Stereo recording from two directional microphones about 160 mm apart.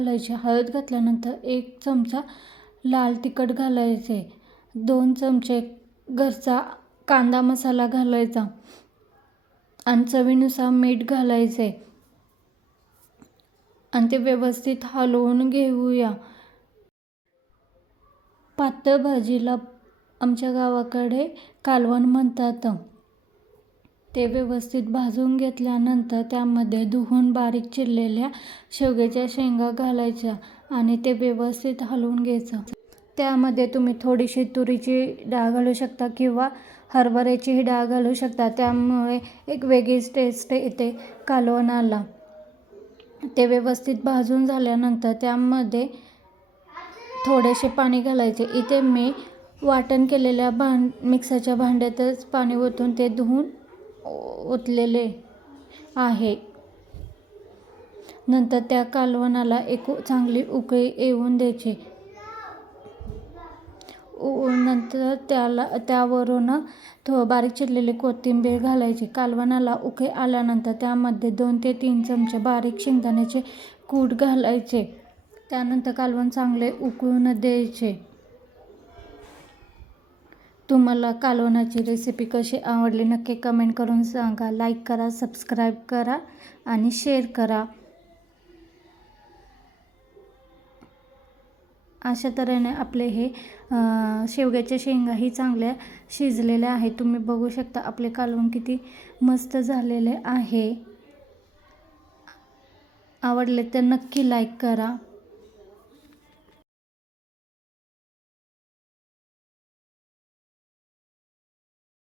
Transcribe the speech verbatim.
घालायची. हळद घातल्यानंतर एक चमचा लाल तिखट घालायचे. दोन चमचे घरचा कांदा मसाला घालायचा आणि चवीनुसार मीठ घालायचे आणि ते व्यवस्थित हलवून घेऊया. पातळ भाजीला आमच्या गावाकडे कालवण म्हणतात. ते व्यवस्थित भाजून घेतल्यानंतर त्यामध्ये धुवून बारीक चिरलेल्या शेवग्याच्या शेंगा घालायच्या आणि ते व्यवस्थित हलवून घ्यायचं. त्यामध्ये तुम्ही थोडीशी तुरीची डाळ घालू शकता किंवा हरभऱ्याचीही डाळ घालू शकता. त्यामुळे एक वेगळीच टेस्ट येते कालवणाला. ते व्यवस्थित भाजून झाल्यानंतर त्यामध्ये थोडेसे पाणी घालायचे. इथे मी वाटण केलेल्या भांड मिक्सरच्या भांड्यातच पाणी ओतून ते धुवून ओतलेले आहे. नंतर त्या कालवणाला एक चांगली उकळी येऊन द्यायची. नंतर त्याला त्यावरून थोडं बारीक चिरलेली कोथिंबीर घालायची. कालवणाला उकळी आल्यानंतर त्यामध्ये दोन ते तीन चमचे बारीक शेंगदाण्याचे कूट घालायचे. त्यानंतर कालवण चांगले उकळून द्यायचे. तुम्हाला कालवणाची रेसिपी कशी आवडली नक्की कमेंट करून सांगा. लाईक करा, सबस्क्राईब करा आणि शेअर करा. अशा तऱ्हेने आपले हे शेवग्याच्या शेंगाही चांगल्या शिजलेल्या आहेत. तुम्ही बघू शकता आपले कालवण किती मस्त झालेले आहे. आवडले तर नक्की लाईक करा.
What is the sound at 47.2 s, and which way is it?
A child's voice, 25° right (ahead or behind).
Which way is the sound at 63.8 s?
25° right (ahead or behind).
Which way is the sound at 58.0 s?
30° right (ahead or behind).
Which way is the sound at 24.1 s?
30° right (ahead or behind).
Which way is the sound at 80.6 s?
25° right (ahead or behind).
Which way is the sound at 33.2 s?
20° right (ahead or behind).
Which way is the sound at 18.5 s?
35° right (ahead or behind).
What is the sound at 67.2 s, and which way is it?
A woman's voice, 25° right (ahead or behind).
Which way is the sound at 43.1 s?
25° right (ahead or behind).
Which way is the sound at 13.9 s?
30° right (ahead or behind).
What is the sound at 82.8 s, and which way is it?
A woman's voice, 20° right (ahead or behind).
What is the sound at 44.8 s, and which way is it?
A child's voice, 25° right (ahead or behind).